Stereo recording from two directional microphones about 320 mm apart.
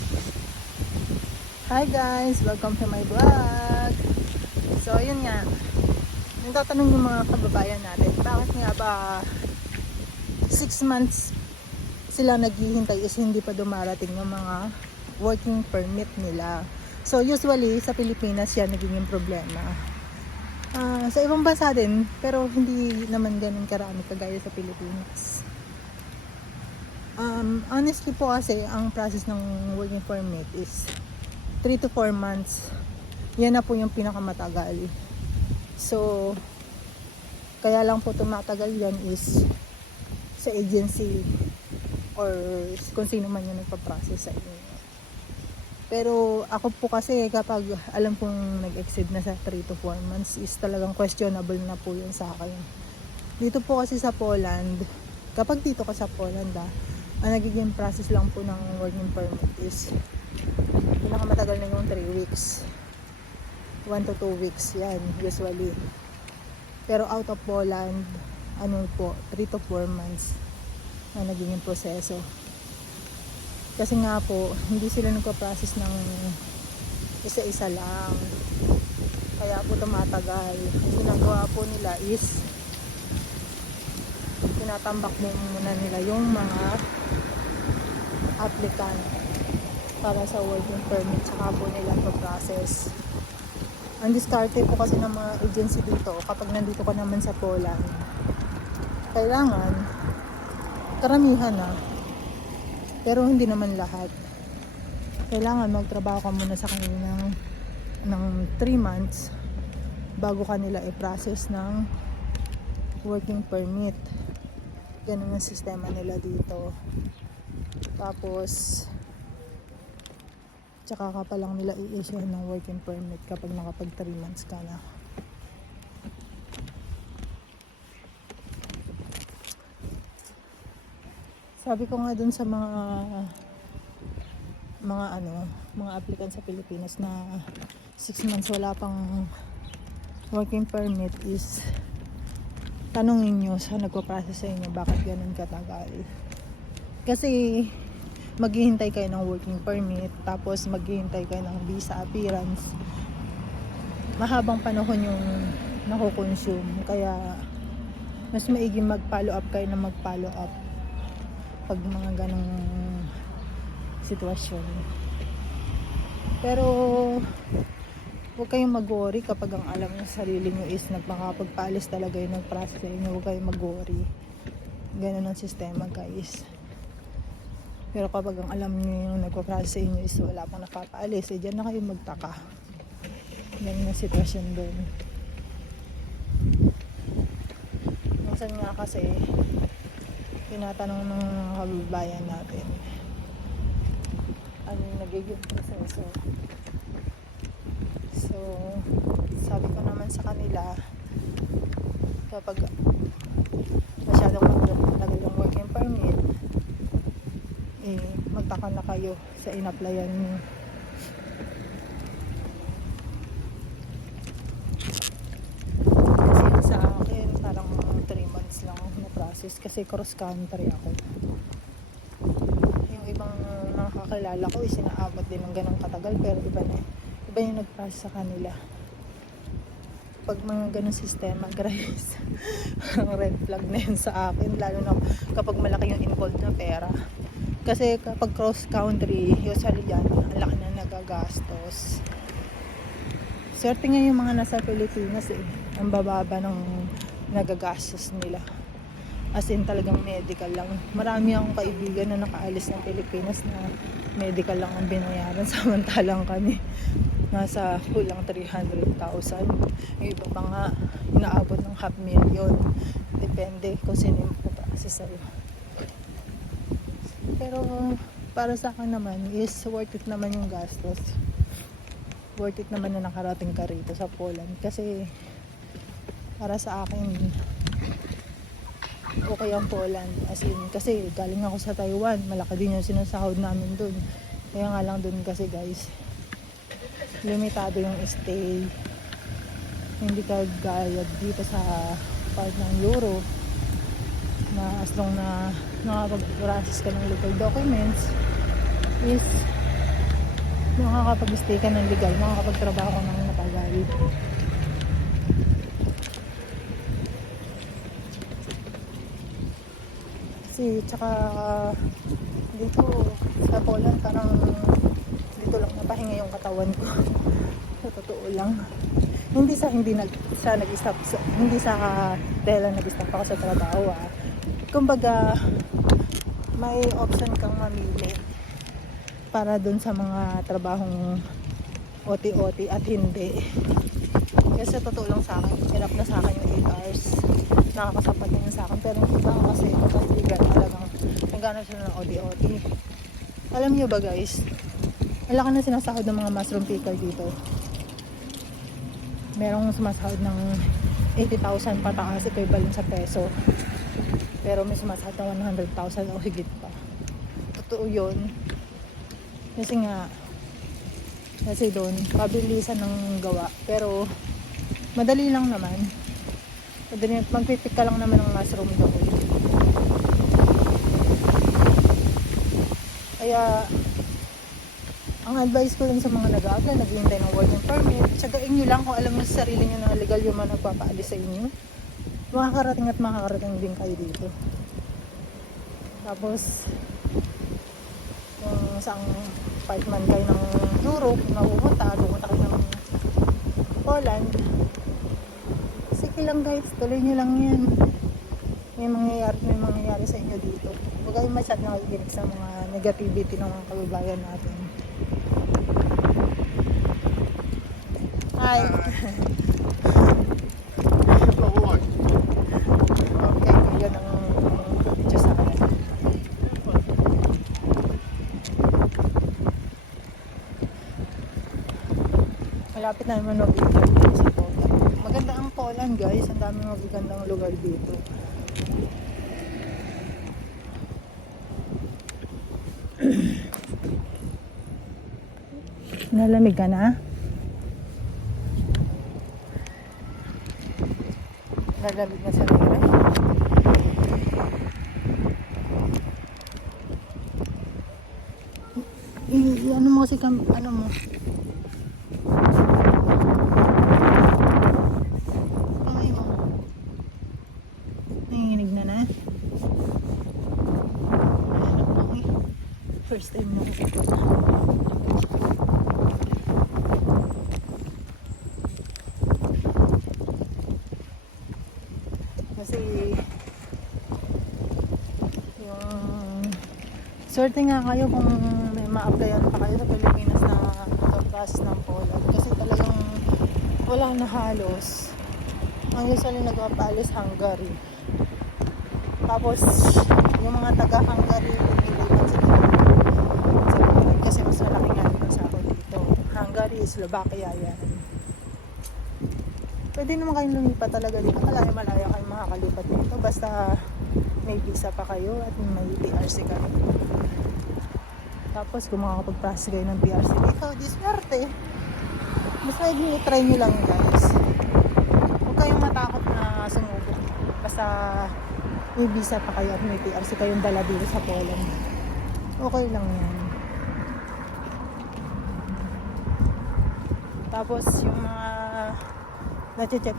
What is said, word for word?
Hi guys! Welcome to my vlog! So yun nga, nagtatanong yung mga kababayan natin, bakit nga ba six months sila naghihintay is hindi pa dumarating ng mga working permit nila. So usually sa Pilipinas yan naging problema. Uh, sa ibang bansa din, pero hindi naman ganun karami kagaya sa Pilipinas. Um, honestly po kasi ang process ng working permit is three to four months. Yan na po yung pinakamatagal. So, kaya lang po tumatagal yan is sa agency or kung sino man yung nagpa-process sa inyo. Pero ako po kasi kapag alam kong nag-exceed na sa three to four months is talagang questionable na po yun sa akin. Dito po kasi sa Poland, kapag dito ka sa Poland ah, ang nagiging process lang po ng working permit is pinakamatagal na yung three weeks. one to two weeks yan usually. Pero out of Poland, ano po, three to four months na nagiging proseso. Kasi nga po, hindi sila nagpa-process ng isa-isa lang. Kaya po tumatagal. Ang ginagawa po nila is tinatambak mo muna nila yung mga applicant para sa working permit, saka po nila pa-process. Ang diskarte po kasi ng mga agency dito, kapag nandito ka naman sa Poland, kailangan karamihan na, pero hindi naman lahat. Kailangan magtrabaho ka muna sa kanila ng, ng three months bago ka nila i-process ng working permit. Ganun ang sistema nila dito. Tapos tsaka ka pa lang nila i-issue ng working permit kapag nakapag three months ka na. Sabi ko nga dun sa mga mga ano, mga applicant sa Pilipinas na six months wala pang working permit is tanungin nyo sa nagpa-process sa inyo bakit ganun katagal. Kasi maghihintay kayo ng working permit, tapos maghihintay kayo ng visa appearance. Mahabang panahon yung nakukonsume, kaya mas maigi mag-follow up kayo na mag-follow up pag mga ganong sitwasyon. Pero huwag kayong mag-worry kapag ang alam ng sarili nyo is nagmakapagpaalis talaga yung nag-process sa inyo. Huwag kayong mag-worry. Ganun ang sistema guys. Pero kapag ang alam nyo yung nagpa-process sa inyo is wala pang nakapaalis, eh dyan na kayo magtaka. Ganun ang sitwasyon doon. Minsan nga kasi tinatanong ng kababayan natin ano yung nagiging proseso. So sabi ko naman sa kanila, kapag masyadong matagal yung working permit, eh, magtaka na kayo sa in-applyan nyo. Kasi sa akin parang three months lang na process kasi cross country ako. Yung ibang mga kakilala ko is inaabot din ng ganong katagal, pero iba na iba yung nag-process sa kanila. Pag mga ganong sistema guys, ang red flag na yun sa akin, lalo na kapag malaki yung involved na pera. Kasi kapag cross country, usually yan, ang laki na nagagastos. Swerte nga yung mga nasa Pilipinas eh, ang bababa ng nagagastos nila. As in talagang medical lang. Marami akong kaibigan na nakaalis ng Pilipinas na medical lang ang binayaran, samantalang kami nasa kulang three hundred thousand. Yung iba pa nga inaabot ng half million. Depende kung sino yung process sa'yo. Pero para sa akin naman is worth it naman yung gastos. Worth it naman na nakarating ka rito sa Poland kasi Para sa akin, okay ang Poland. As in, kasi galing ako sa Taiwan. Malaki din yung sinasahod namin dun. Kaya nga lang dun kasi guys, limitado yung stay. Hindi ka gaya dito sa part ng Euro na as long na nakapag-process ka ng legal documents is makakapag-stay ka ng legal, makakapagtrabaho ka ng matagal. Kasi tsaka dito sa Poland parang dito lang napahinga yung katawan ko. Sa totoo lang. Hindi sa hindi nag sa nag-stop sa, hindi sa dahil nag-stop ako sa trabaho. Ah. Kumbaga may option kang mamili para dun sa mga trabahong O T O T at hindi. Kasi totoo lang sa akin, hirap na sa akin yung eight hours. Nakakasapat na sa akin. Pero hindi ba kasi kapag talagang nagana siya ng O T O T. Alam niyo ba guys, malaki na sinasahod ng mga mushroom picker dito. Merong sumasahod ng eighty thousand pataas, equivalent sa peso. Pero may sumasahod ng one hundred thousand o higit pa. Totoo yun. Kasi nga, kasi doon, pabilisan ng gawa. Pero, madali lang naman. Madali, magpipik ka lang naman ng mushroom doon. Kaya, ang advice ko lang sa mga nag-a-apply, naghihintay ng working permit, tsagain nyo lang kung alam nyo sa sarili nyo na legal yung mga nagpapaalis sa inyo. Makakarating at makakarating din kayo dito. Tapos, kung saan part man kayo ng Europe, mapupunta, pumunta kayo ng Poland, sige lang guys, tuloy nyo lang yan. May mangyayari, may mangyayari sa inyo dito. Huwag kayo masyad na kakikinig sa mga negativity ng mga kababayan natin. Hi. Okay, yun ang video sa akin. Malapit na naman mag-interview sa Poland. Maganda ang Poland guys, ang daming magagandang lugar dito. Nalamig ka na? Nalamig na sa lira. I, ano mo kasi kam, ano mo? Kamay mo. Nanginginig na na? Okay. First time mo ko. Kasi yung swerte nga kayo kung may ma-applyan pa kayo sa Pilipinas na kapras ng Poland kasi talagang wala na halos. Ang usually nagpapalis Hungary, tapos yung mga taga Hungary lumilipat sila sa Poland kasi mas malaki nga dito sa ako dito. Hungary, Slovakia yan. Pwede naman kayong lumipat talaga dito. Malaya-malaya kayong makakalipat dito. Basta may visa pa kayo at may P R C kayo. Tapos kung makakapag-process kayo ng P R C, ikaw, diswerte. Basta i-try nyo lang guys. Huwag kayong matakot na sumubok. Basta may visa pa kayo at may P R C kayong dala dito sa Poland. Okay lang yan. Tapos yung mga nati-check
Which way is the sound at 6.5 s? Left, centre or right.
Centre.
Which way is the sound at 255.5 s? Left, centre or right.
Centre.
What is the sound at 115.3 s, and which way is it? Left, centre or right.
Speech, centre.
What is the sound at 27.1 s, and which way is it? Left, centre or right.
A woman's voice, centre.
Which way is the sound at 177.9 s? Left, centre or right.
Centre.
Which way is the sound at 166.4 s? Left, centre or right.
Centre.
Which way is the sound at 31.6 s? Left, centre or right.
Centre.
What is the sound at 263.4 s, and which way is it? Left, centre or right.
Speech, centre.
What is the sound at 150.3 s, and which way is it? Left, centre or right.
Speech, centre.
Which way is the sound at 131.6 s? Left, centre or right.
Centre.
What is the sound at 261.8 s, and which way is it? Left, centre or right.
Speech, centre.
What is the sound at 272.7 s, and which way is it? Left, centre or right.
Speech, centre.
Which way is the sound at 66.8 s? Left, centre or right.
Centre.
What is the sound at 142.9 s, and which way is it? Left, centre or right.
Speech, centre.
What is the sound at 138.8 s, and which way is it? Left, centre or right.
Speech, centre.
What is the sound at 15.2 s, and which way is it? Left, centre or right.
A woman's voice, centre.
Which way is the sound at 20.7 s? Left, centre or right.
Centre.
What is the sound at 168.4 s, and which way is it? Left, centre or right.
A woman's voice, centre.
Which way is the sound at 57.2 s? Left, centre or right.
Centre.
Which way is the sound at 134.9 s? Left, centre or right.
Centre.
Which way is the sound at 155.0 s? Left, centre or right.
Left.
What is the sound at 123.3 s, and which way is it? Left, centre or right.
Speech, centre.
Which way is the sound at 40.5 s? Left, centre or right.
Centre.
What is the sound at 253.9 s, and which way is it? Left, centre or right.
Speech, left.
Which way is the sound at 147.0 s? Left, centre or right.
Centre.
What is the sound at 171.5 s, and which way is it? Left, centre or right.
A woman's voice, centre.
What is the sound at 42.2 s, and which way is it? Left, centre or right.
Speech, centre.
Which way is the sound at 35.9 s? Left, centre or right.
Centre.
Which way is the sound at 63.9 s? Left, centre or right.
Centre.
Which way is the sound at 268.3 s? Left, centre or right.
Centre.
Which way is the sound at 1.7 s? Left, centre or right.
Centre.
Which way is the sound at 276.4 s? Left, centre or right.
Centre.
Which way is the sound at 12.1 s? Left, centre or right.
Centre.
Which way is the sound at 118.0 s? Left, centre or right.
Centre.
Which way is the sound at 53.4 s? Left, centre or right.
Centre.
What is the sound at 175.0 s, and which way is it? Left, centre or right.
A woman's voice, centre.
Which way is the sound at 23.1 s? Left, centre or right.
Centre.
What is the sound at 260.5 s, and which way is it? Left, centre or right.
Speech, centre.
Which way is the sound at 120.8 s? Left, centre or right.
Centre.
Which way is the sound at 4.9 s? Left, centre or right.
Centre.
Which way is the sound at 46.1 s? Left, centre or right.
Centre.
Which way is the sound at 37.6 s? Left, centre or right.
Centre.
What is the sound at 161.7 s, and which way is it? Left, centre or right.
A woman's voice, centre.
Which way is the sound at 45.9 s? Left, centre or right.
Centre.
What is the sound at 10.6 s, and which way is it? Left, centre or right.
A woman's voice, centre.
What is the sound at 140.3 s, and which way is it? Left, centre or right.
Speech, centre.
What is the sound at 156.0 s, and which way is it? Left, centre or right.
Speech, centre.